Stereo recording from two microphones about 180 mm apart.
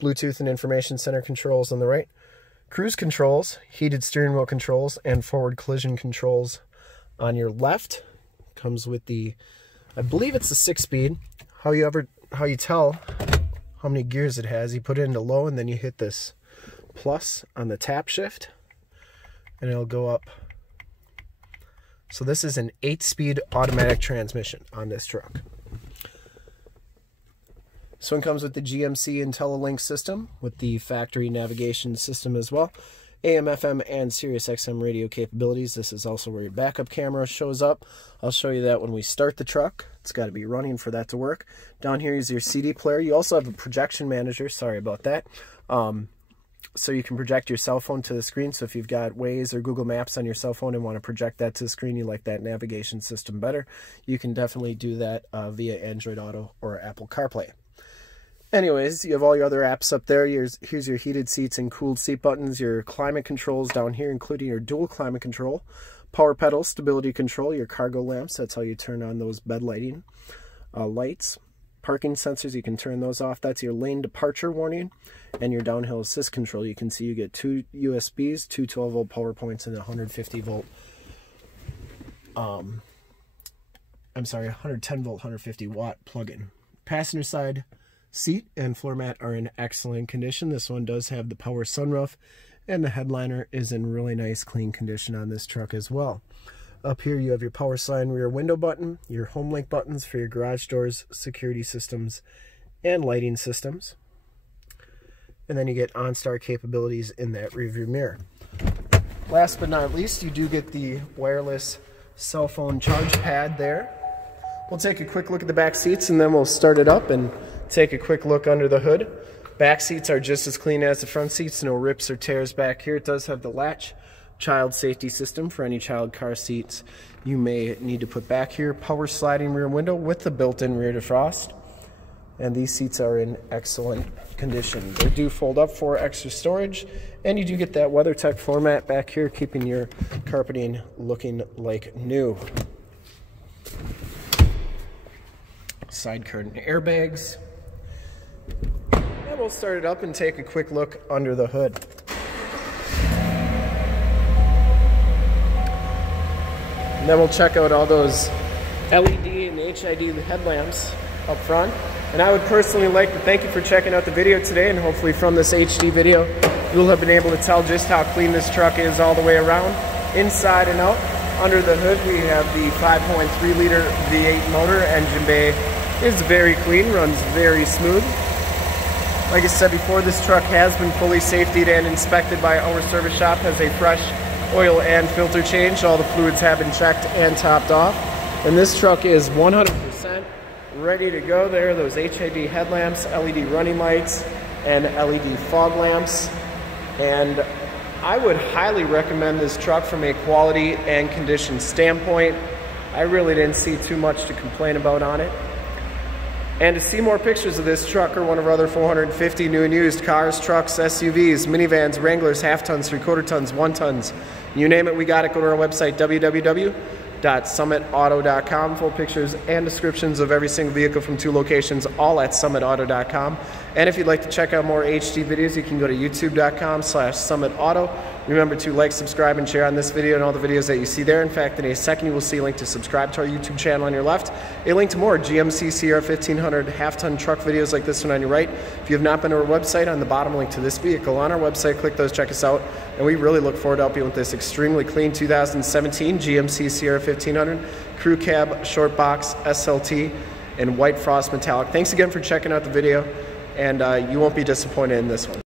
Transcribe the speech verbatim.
Bluetooth and information center controls on the right, cruise controls, heated steering wheel controls, and forward collision controls on your left. Comes with the, I believe it's a six-speed. How you ever, how you tell how many gears it has, you put it into low and then you hit this plus on the tap shift and it'll go up. So this is an eight-speed automatic transmission on this truck. This one comes with the G M C IntelliLink system with the factory navigation system as well. A M, F M, and Sirius X M radio capabilities. This is also where your backup camera shows up. I'll show you that when we start the truck. It's got to be running for that to work. Down here is your C D player. You also have a projection manager. Sorry about that. Um, so you can project your cell phone to the screen. So if you've got Waze or Google Maps on your cell phone and want to project that to the screen, you like that navigation system better, you can definitely do that uh, via Android Auto or Apple CarPlay. Anyways, you have all your other apps up there. Here's, here's your heated seats and cooled seat buttons, your climate controls down here, including your dual climate control, power pedal, stability control, your cargo lamps. That's how you turn on those bed lighting uh, lights. Parking sensors, you can turn those off. That's your lane departure warning. And your downhill assist control. You can see you get two U S Bs, two twelve volt power points, and a one hundred fifty volt um, I'm sorry, one hundred ten volt, one hundred fifty watt plug-in. Passenger side seat and floor mat are in excellent condition. This one does have the power sunroof, and the headliner is in really nice clean condition on this truck as well. Up here you have your power sign rear window button, your HomeLink buttons for your garage doors, security systems, and lighting systems. And then you get OnStar capabilities in that rearview mirror. Last but not least, you do get the wireless cell phone charge pad there. We'll take a quick look at the back seats and then we'll start it up and take a quick look under the hood. Back seats are just as clean as the front seats, no rips or tears back here. It does have the latch child safety system for any child car seats you may need to put back here. Power sliding rear window with the built-in rear defrost. And these seats are in excellent condition. They do fold up for extra storage, and you do get that WeatherTech floor mat back here, keeping your carpeting looking like new. Side curtain airbags. And we'll start it up and take a quick look under the hood. And then we'll check out all those L E D and H I D headlamps up front. And I would personally like to thank you for checking out the video today, and hopefully from this H D video you'll have been able to tell just how clean this truck is all the way around, inside and out. Under the hood we have the five point three liter V eight motor. Engine bay is very clean, runs very smooth. Like I said before, this truck has been fully safetied and inspected by our service shop, has a fresh oil and filter change. All the fluids have been checked and topped off, and this truck is one hundred percent ready to go. There, those H I D headlamps, L E D running lights, and L E D fog lamps. And I would highly recommend this truck from a quality and condition standpoint. I really didn't see too much to complain about on it. And to see more pictures of this truck or one of our other four hundred fifty new and used cars, trucks, S U Vs, minivans, Wranglers, half tons, three quarter tons, one tons, you name it, we got it. Go to our website, w w w dot summit auto dot com. Full pictures and descriptions of every single vehicle from two locations, all at summit auto dot com. And if you'd like to check out more H D videos, you can go to youtube dot com slash summit auto. Remember to like, subscribe, and share on this video and all the videos that you see there. In fact, in a second you will see a link to subscribe to our YouTube channel on your left, a link to more G M C Sierra fifteen hundred half-ton truck videos like this one on your right. If you have not been to our website, on the bottom link to this vehicle on our website, click those, check us out, and we really look forward to helping you with this extremely clean two thousand seventeen G M C Sierra fifteen hundred crew cab, short box, S L T, and white frost metallic. Thanks again for checking out the video, and uh, you won't be disappointed in this one.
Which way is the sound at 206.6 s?
10° right (ahead or behind).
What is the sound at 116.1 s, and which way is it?
Speech, 10° left (ahead or behind).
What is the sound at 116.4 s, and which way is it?
Speech, 20° left (ahead or behind).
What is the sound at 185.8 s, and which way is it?
A man's voice, 5° left (ahead or behind).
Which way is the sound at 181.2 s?
Centre (ahead or behind).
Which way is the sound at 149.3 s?
10° left (ahead or behind).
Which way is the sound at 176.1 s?
10° left (ahead or behind).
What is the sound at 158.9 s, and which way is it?
Speech, 35° left (ahead or behind).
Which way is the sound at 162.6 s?
10° left (ahead or behind).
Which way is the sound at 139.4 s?
5° left (ahead or behind).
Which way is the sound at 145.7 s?
Centre (ahead or behind).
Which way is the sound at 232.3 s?
5° right (ahead or behind).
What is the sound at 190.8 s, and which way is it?
A man's voice, 20° left (ahead or behind).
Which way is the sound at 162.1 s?
20° left (ahead or behind).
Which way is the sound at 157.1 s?
20° left (ahead or behind).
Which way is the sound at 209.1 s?
Centre (ahead or behind).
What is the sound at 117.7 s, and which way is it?
A man's voice, 5° left (ahead or behind).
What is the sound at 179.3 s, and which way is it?
Speech, 15° left (ahead or behind).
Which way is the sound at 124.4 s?
10° right (ahead or behind).